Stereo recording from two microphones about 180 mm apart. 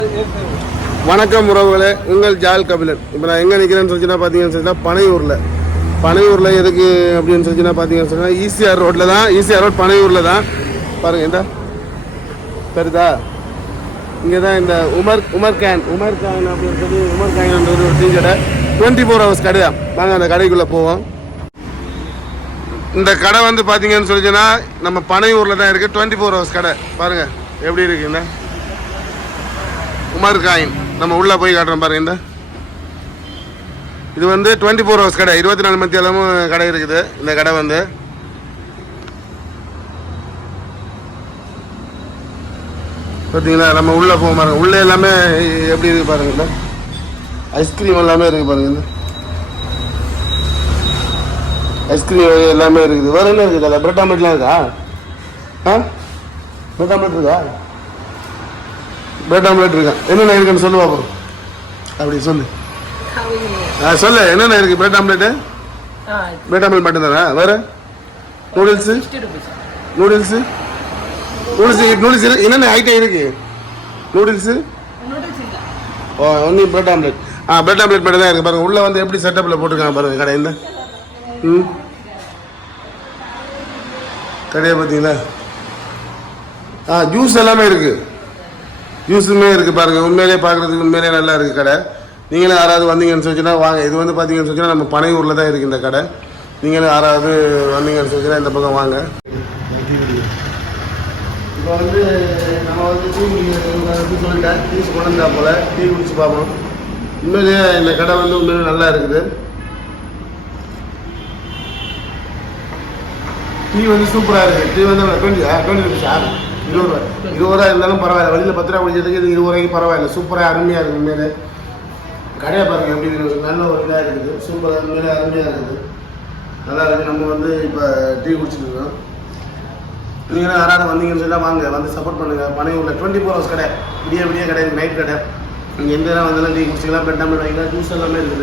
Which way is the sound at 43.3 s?
10° right (ahead or behind).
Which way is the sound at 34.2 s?
10° right (ahead or behind).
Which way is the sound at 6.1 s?
5° left (ahead or behind).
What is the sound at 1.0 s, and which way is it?
A man's voice, 5° left (ahead or behind).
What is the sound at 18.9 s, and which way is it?
A man's voice, centre (ahead or behind).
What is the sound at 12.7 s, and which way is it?
A man's voice, centre (ahead or behind).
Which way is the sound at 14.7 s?
5° right (ahead or behind).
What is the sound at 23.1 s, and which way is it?
A man's voice, 5° right (ahead or behind).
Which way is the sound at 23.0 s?
5° right (ahead or behind).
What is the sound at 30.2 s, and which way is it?
A man's voice, centre (ahead or behind).